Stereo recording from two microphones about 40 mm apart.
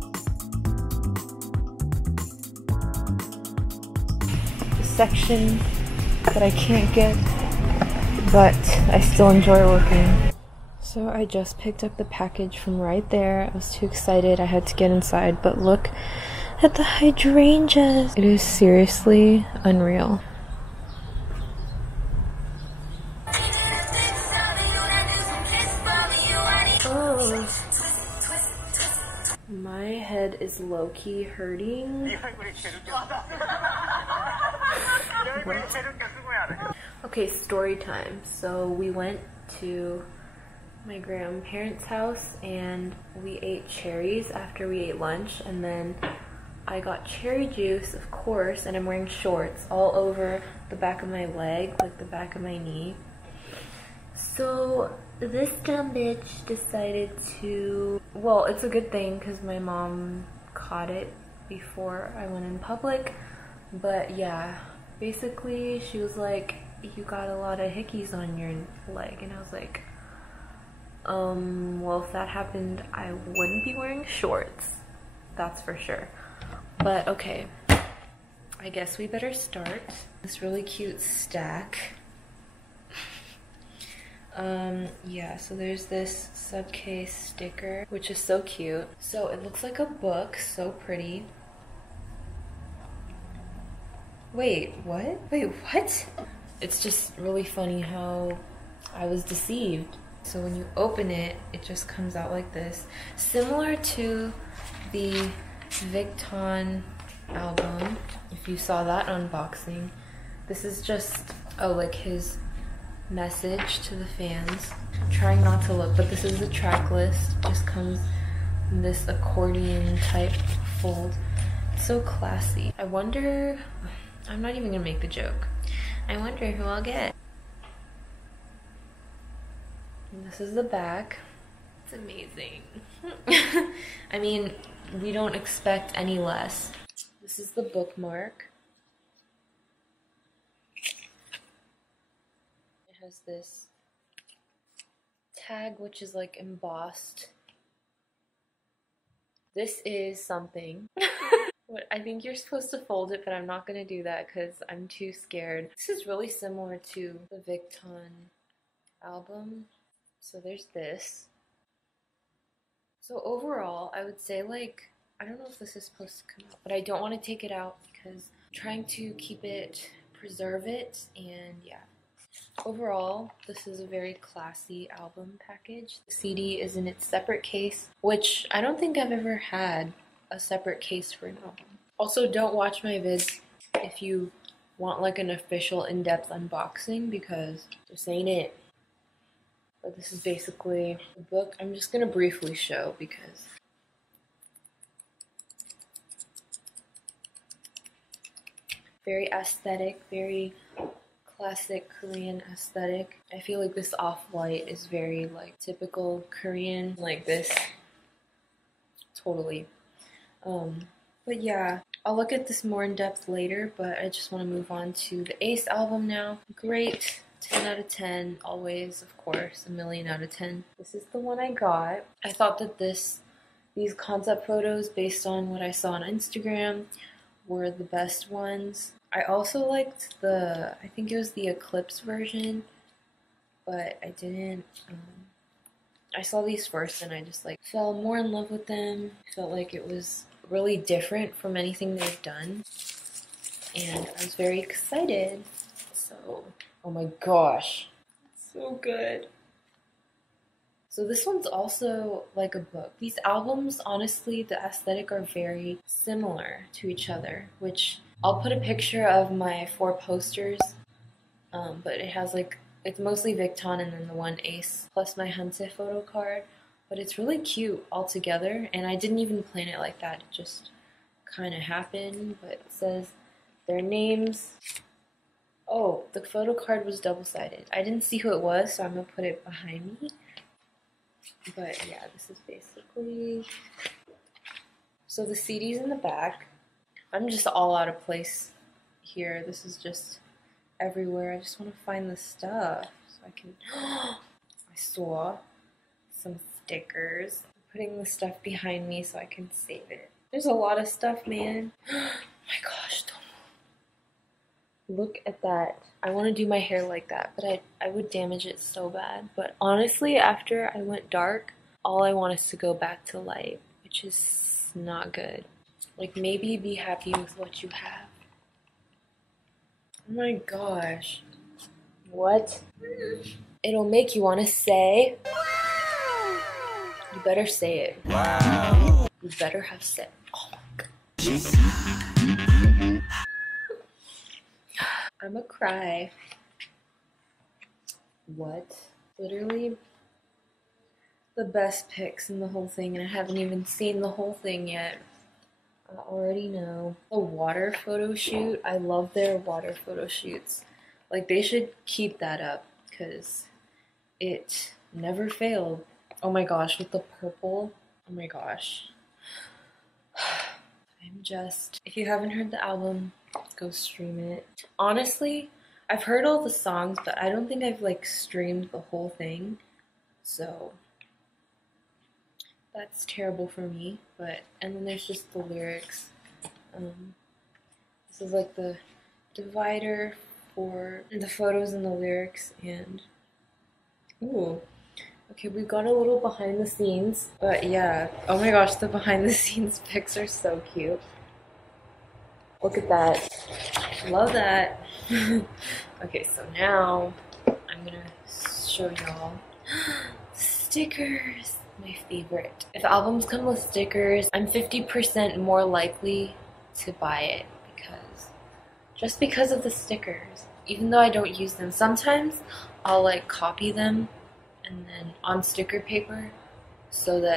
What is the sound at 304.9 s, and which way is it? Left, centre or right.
A woman's voice, centre.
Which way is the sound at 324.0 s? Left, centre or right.
Centre.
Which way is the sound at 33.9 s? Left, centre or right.
Right.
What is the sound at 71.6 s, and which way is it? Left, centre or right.
Speech, centre.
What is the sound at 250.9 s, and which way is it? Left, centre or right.
Speech, centre.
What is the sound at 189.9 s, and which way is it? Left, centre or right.
Speech, centre.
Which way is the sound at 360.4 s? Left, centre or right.
Centre.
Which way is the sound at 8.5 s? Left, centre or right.
Centre.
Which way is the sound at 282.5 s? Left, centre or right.
Centre.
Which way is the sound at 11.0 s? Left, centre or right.
Centre.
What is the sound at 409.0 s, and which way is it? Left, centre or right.
A woman's voice, centre.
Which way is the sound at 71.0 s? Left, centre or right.
Right.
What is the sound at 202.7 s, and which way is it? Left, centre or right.
Speech, centre.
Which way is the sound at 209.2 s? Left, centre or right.
Centre.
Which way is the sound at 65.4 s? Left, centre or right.
Right.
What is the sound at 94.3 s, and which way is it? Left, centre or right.
A woman's voice, centre.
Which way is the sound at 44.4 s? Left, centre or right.
Centre.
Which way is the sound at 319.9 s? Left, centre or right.
Centre.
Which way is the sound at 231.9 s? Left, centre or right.
Centre.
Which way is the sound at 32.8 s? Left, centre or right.
Right.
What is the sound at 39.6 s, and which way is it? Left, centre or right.
A woman's voice, centre.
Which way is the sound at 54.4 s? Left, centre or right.
Right.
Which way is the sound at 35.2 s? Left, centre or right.
Right.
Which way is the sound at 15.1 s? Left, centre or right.
Centre.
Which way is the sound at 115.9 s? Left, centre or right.
Centre.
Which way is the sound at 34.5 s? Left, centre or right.
Right.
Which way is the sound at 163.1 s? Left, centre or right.
Centre.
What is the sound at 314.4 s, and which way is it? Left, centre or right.
Spray, centre.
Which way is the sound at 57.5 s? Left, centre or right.
Centre.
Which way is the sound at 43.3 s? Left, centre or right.
Right.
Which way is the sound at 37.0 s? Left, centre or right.
Right.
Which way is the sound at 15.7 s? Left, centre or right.
Centre.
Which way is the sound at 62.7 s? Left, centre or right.
Right.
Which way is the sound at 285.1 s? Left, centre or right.
Centre.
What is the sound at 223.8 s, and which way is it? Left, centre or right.
Speech, centre.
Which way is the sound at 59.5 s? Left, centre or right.
Centre.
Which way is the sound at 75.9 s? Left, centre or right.
Centre.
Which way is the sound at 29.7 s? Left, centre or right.
Right.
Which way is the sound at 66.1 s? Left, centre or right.
Right.